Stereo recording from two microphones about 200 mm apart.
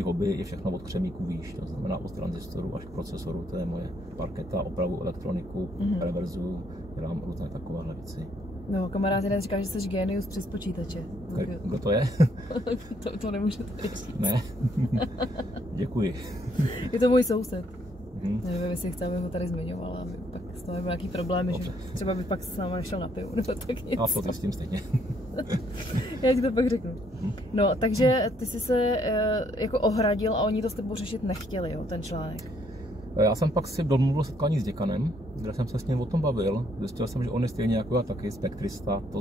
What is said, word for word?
Hobby je všechno od křemíku výš, to znamená od tranzistoru až k procesoru, to je moje parketa, opravu elektroniku, mm-hmm. reverzu, dělám různé takovéhle věci. No, kamarád jeden říká, že jsi génius přes počítače. Kdo to je? to, to nemůžete říct. Ne, děkuji. Je to můj soused. Mm-hmm. Nevím, jestli chce, abych ho tady zmiňovala, aby pak z toho nebyl nějaký problémy, že třeba bych pak s náma nešel na pivu, nebo tak něco. A to ty s tím stejně. Já ti to pak řeknu. No, takže ty jsi se jako ohradil a oni to s tebou řešit nechtěli, jo, ten článek. Já jsem pak si domluvil setkání s děkanem, kde jsem se s ním o tom bavil. Zjistil jsem, že on je stejně jako já taky spektrista. To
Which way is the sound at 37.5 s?
15° right (ahead or behind).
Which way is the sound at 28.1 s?
15° left (ahead or behind).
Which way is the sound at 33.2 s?
15° right (ahead or behind).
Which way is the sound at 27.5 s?
25° left (ahead or behind).